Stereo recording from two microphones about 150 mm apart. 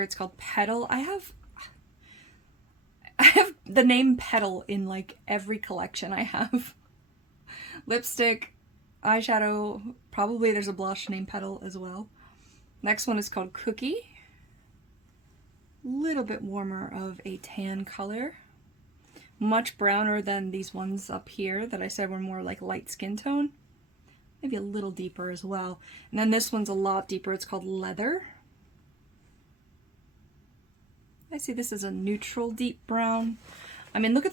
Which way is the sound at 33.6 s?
50° right (ahead or behind).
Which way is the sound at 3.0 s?
45° right (ahead or behind).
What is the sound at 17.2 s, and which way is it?
Speech, 45° right (ahead or behind).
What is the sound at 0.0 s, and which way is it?
A woman's voice, 45° right (ahead or behind).